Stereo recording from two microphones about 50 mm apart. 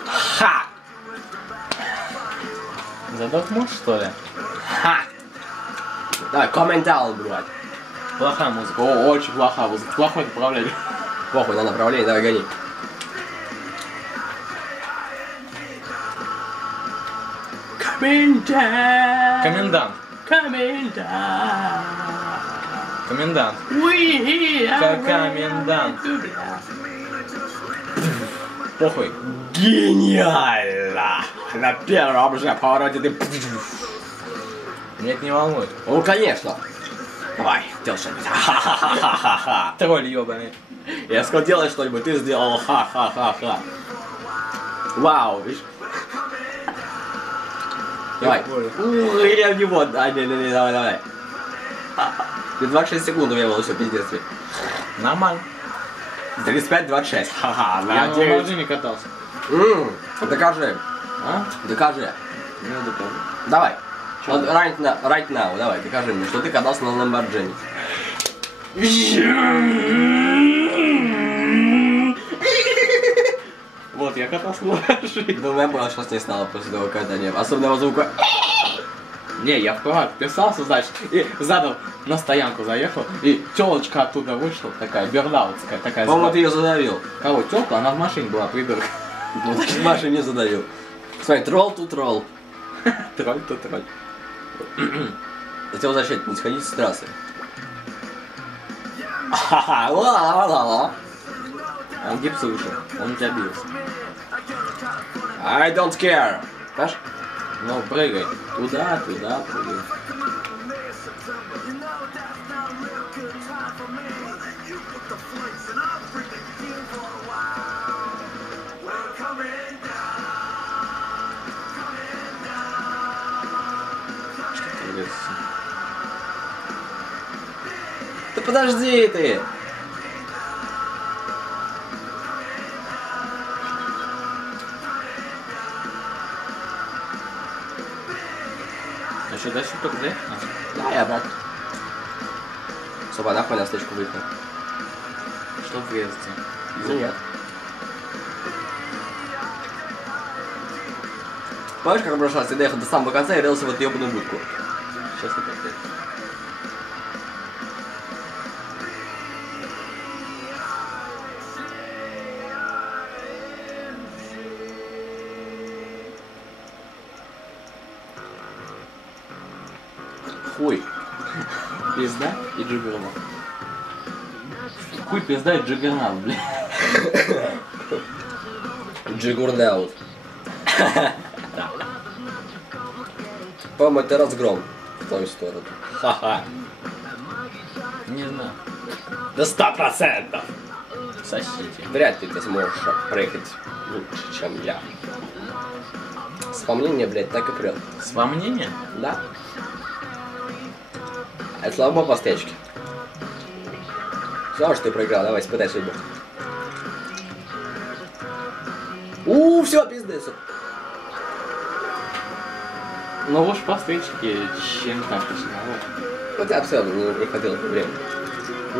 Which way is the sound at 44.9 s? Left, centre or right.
Centre.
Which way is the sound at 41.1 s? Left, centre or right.
Centre.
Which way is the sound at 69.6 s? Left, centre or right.
Centre.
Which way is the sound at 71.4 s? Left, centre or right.
Centre.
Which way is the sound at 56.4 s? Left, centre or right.
Centre.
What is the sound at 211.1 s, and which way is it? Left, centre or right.
Music, centre.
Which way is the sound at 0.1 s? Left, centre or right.
Centre.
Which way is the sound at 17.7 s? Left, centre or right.
Centre.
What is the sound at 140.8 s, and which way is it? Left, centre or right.
Speech, centre.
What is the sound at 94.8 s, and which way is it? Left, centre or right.
Speech, right.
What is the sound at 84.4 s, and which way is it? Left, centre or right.
Speech, centre.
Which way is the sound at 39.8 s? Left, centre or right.
Right.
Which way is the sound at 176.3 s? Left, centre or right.
Centre.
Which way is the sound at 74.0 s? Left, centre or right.
Centre.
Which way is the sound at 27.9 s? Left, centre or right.
Centre.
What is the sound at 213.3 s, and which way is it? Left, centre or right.
Speech, centre.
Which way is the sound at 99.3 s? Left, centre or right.
Centre.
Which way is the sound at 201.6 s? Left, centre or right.
Centre.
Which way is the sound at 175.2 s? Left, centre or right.
Centre.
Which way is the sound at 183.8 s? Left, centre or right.
Centre.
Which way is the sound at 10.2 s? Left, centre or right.
Centre.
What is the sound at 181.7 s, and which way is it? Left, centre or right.
Music, centre.